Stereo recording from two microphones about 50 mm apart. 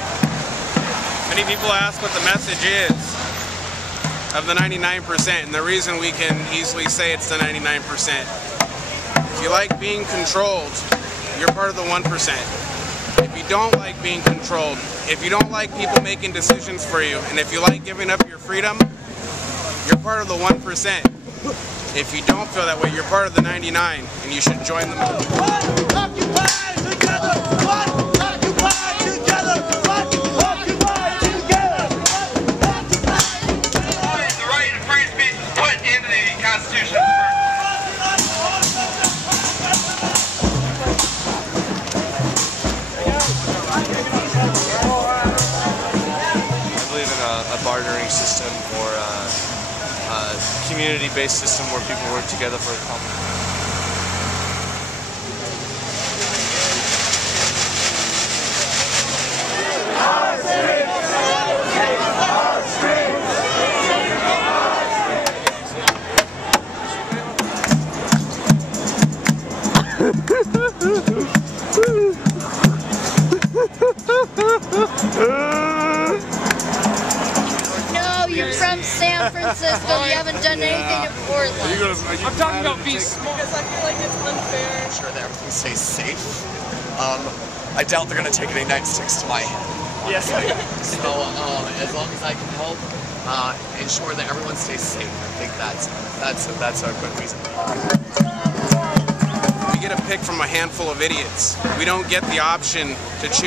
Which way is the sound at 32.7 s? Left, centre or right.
Centre.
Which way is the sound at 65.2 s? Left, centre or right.
Centre.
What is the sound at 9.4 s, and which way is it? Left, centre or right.
Speech, centre.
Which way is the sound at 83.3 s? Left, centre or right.
Centre.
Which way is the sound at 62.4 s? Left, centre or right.
Left.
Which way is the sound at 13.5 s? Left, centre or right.
Centre.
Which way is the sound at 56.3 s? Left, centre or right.
Centre.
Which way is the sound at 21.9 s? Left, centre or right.
Centre.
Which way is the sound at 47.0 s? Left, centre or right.
Centre.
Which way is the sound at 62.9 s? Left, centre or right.
Left.